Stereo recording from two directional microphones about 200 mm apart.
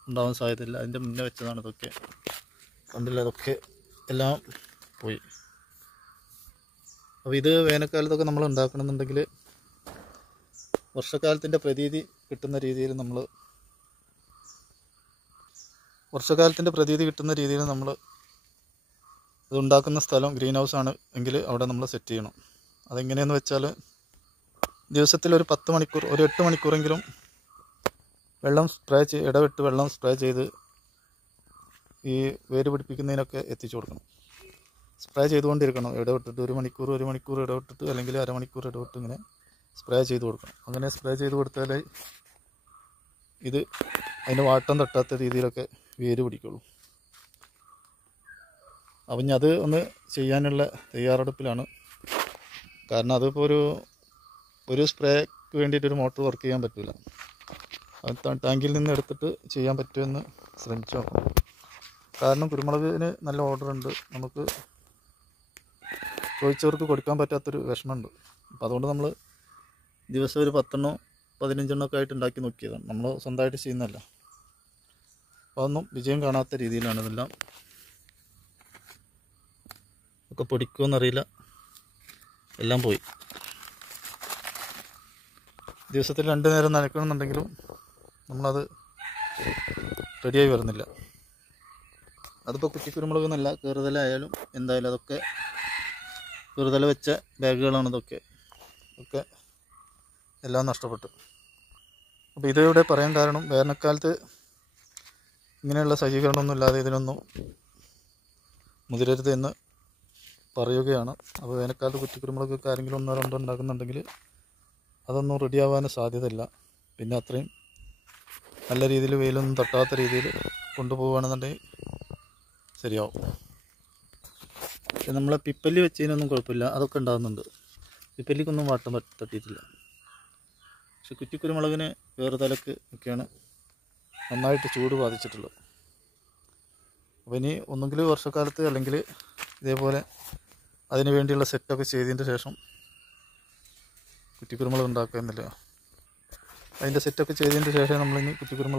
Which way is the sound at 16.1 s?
10° right (ahead or behind).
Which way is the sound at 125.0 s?
10° right (ahead or behind).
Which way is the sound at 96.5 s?
Centre (ahead or behind).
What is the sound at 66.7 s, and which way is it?
Speech, 20° right (ahead or behind).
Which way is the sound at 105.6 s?
Centre (ahead or behind).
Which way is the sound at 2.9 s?
5° left (ahead or behind).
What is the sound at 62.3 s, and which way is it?
Speech, centre (ahead or behind).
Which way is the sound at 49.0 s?
5° right (ahead or behind).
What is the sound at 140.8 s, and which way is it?
Speech, centre (ahead or behind).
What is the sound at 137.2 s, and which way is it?
Speech, 5° left (ahead or behind).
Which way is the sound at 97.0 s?
10° right (ahead or behind).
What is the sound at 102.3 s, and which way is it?
A man's voice, 10° right (ahead or behind).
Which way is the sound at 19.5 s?
5° right (ahead or behind).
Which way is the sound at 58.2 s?
5° right (ahead or behind).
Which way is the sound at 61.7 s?
10° left (ahead or behind).